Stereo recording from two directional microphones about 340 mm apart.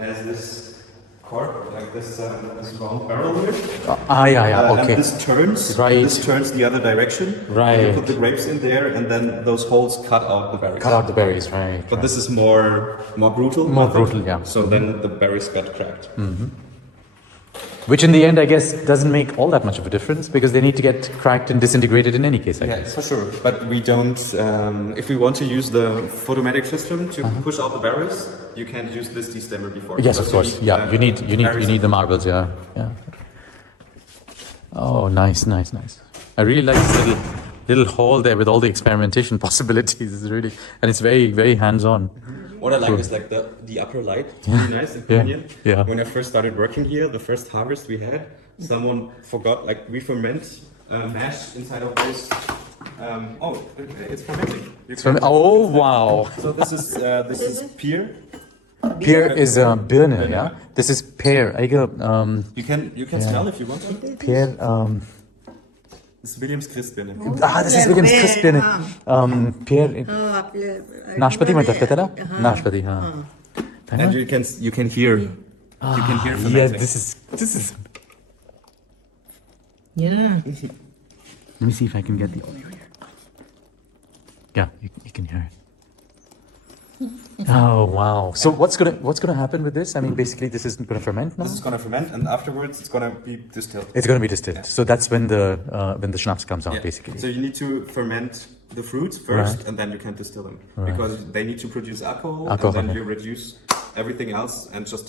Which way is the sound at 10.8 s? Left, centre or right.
Centre.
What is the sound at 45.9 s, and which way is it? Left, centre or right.
Speech, right.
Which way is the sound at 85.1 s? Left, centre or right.
Left.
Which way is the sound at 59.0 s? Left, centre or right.
Centre.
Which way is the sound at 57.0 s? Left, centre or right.
Centre.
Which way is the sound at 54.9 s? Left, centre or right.
Centre.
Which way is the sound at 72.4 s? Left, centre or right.
Centre.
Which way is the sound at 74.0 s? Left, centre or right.
Centre.